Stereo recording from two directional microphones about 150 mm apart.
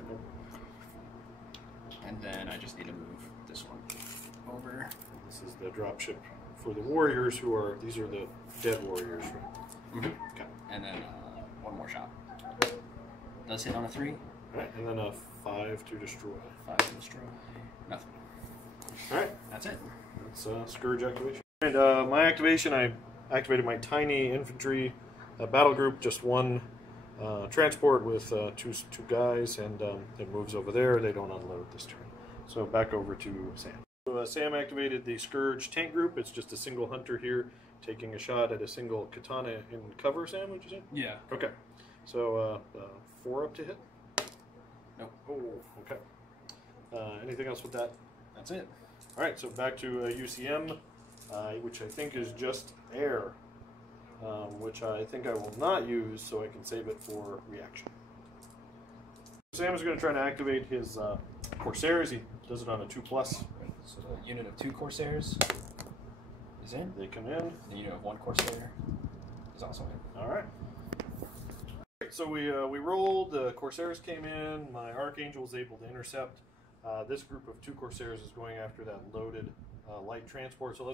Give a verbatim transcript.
And then I just need to move this one over. This is the dropship for the warriors who are, these are the dead warriors, right? Mm-hmm. Okay. And then uh, one more shot. Does hit on a three. Alright, and then a five to destroy. Five to destroy. Nothing. Alright. That's it. That's uh, Scourge activation. And uh, my activation, I activated my tiny infantry uh, battle group, just one uh, transport with uh, two, two guys, and um, it moves over there. They don't unload this turn. So back over to Sam. So uh, Sam activated the Scourge tank group. It's just a single hunter here taking a shot at a single katana in cover, Sam, would you say? Yeah. Okay. So uh, uh, four up to hit? Nope. Oh, okay. Uh, anything else with that? That's it. All right, so back to uh, U C M, uh, which I think is just air, um, which I think I will not use, so I can save it for reaction. Sam is going to try to activate his uh, Corsairs. He does it on a two plus. So a unit of two Corsairs is in. They come in. The unit of one Corsair is also in. All right. So we uh, we rolled. The Corsairs came in. My Archangel was able to intercept. Uh, this group of two Corsairs is going after that loaded uh, light transport. So let's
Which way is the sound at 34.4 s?
5° right (ahead or behind).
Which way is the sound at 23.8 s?
5° left (ahead or behind).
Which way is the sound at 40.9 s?
15° right (ahead or behind).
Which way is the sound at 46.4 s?
10° right (ahead or behind).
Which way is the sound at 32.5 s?
10° right (ahead or behind).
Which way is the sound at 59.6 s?
5° right (ahead or behind).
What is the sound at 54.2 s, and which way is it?
Speech, 15° right (ahead or behind).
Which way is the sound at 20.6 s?
5° right (ahead or behind).